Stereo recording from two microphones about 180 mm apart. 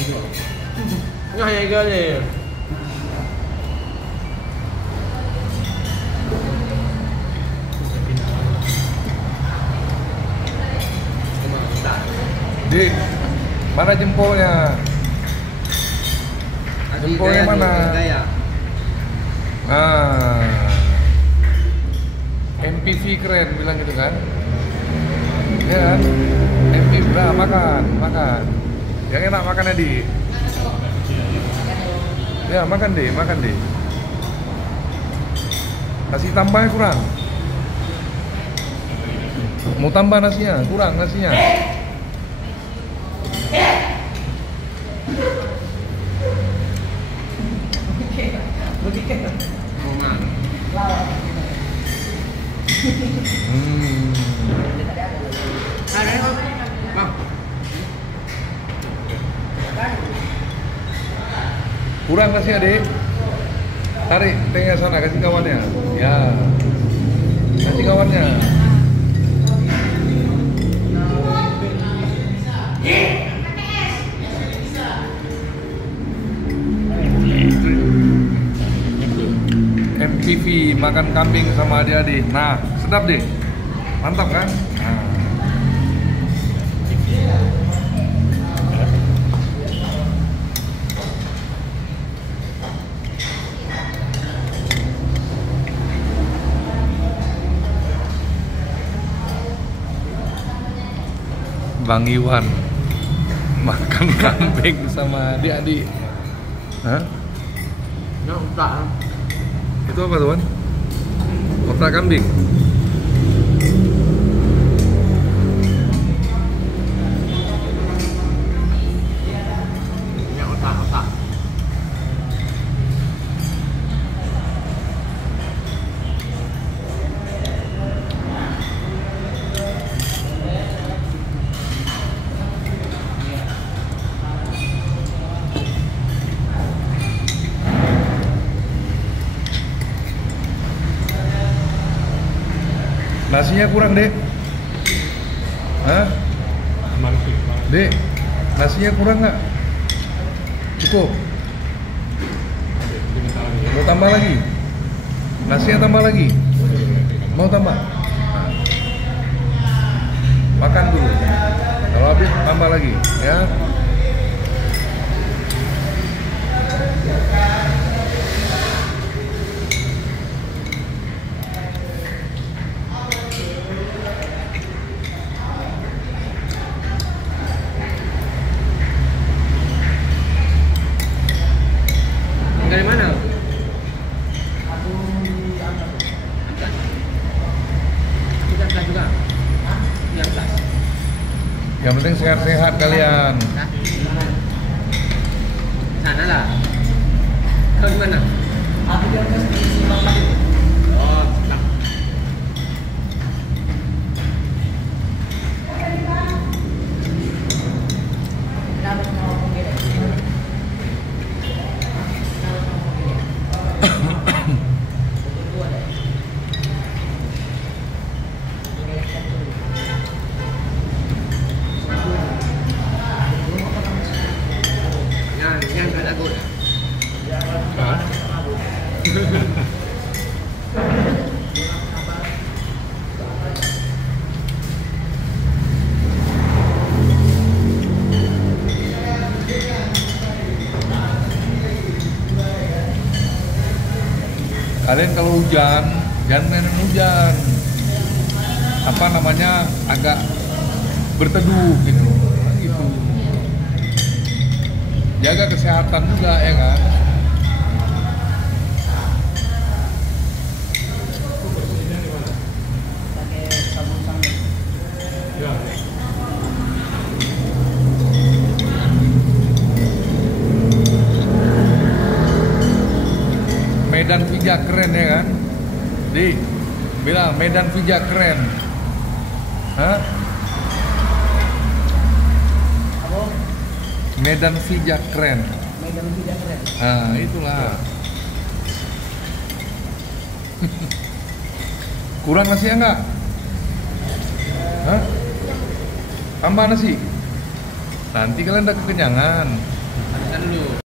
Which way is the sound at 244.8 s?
40° left (ahead or behind).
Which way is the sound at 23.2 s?
25° left (ahead or behind).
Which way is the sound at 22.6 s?
25° left (ahead or behind).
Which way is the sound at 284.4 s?
40° left (ahead or behind).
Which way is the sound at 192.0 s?
40° left (ahead or behind).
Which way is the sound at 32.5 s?
20° left (ahead or behind).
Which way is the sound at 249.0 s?
35° left (ahead or behind).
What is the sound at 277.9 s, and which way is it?
Speech, 35° left (ahead or behind).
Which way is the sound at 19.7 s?
25° left (ahead or behind).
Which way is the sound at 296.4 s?
50° left (ahead or behind).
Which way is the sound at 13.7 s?
25° left (ahead or behind).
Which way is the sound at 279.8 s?
30° left (ahead or behind).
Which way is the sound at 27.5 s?
20° left (ahead or behind).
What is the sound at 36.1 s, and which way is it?
Speech, 15° left (ahead or behind).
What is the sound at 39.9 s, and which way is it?
Speech, 25° left (ahead or behind).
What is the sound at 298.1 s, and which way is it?
Speech, 40° left (ahead or behind).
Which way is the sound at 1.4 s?
10° right (ahead or behind).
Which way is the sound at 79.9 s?
25° left (ahead or behind).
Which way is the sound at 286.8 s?
35° left (ahead or behind).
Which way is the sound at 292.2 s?
30° left (ahead or behind).